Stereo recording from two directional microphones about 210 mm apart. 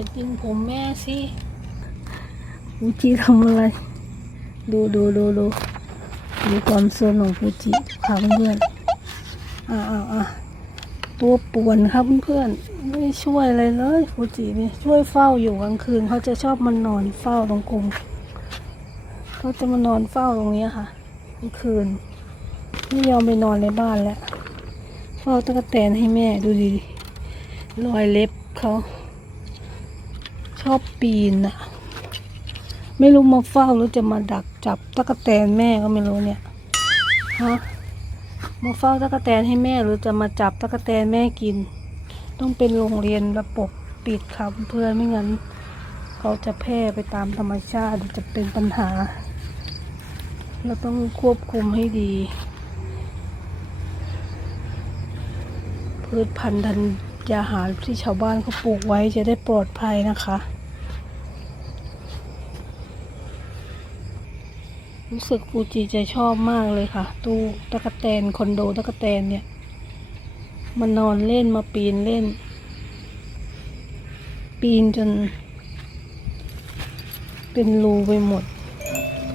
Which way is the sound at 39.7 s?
5° right (ahead or behind).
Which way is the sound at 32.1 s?
40° left (ahead or behind).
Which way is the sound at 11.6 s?
15° left (ahead or behind).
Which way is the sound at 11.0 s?
5° left (ahead or behind).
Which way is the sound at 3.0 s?
10° left (ahead or behind).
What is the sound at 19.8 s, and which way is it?
Speech, centre (ahead or behind).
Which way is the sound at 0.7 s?
30° right (ahead or behind).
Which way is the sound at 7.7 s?
Centre (ahead or behind).